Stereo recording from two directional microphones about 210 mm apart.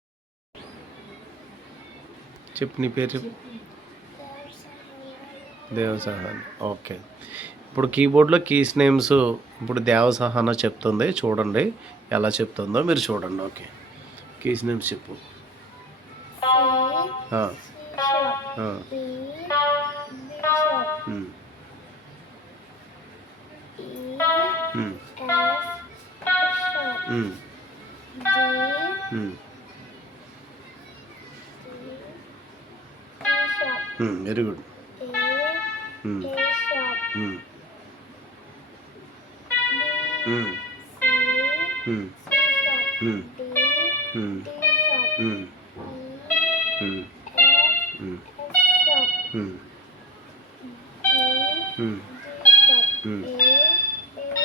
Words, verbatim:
చెప్పు, నీ పేరు చెప్పు. దేవసహాన. ఓకే, ఇప్పుడు కీబోర్డ్లో కీస్ నేమ్స్ ఇప్పుడు దేవసహాన చెప్తుంది, చూడండి ఎలా చెప్తుందో మీరు చూడండి. ఓకే, కీస్ నేమ్స్ చెప్పు. Very good.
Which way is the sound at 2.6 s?
10° right (ahead or behind).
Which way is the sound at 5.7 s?
10° right (ahead or behind).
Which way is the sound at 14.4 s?
10° right (ahead or behind).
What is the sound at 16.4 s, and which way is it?
Music, 20° left (ahead or behind).